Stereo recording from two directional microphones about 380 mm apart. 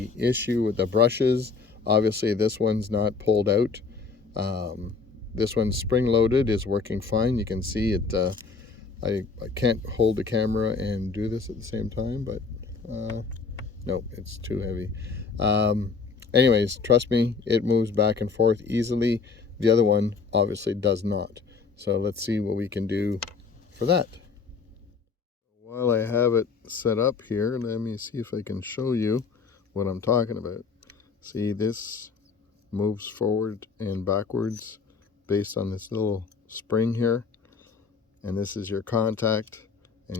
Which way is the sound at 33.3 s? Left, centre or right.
Centre.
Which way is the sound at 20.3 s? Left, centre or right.
Right.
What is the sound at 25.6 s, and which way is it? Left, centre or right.
Speech, centre.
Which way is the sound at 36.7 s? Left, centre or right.
Centre.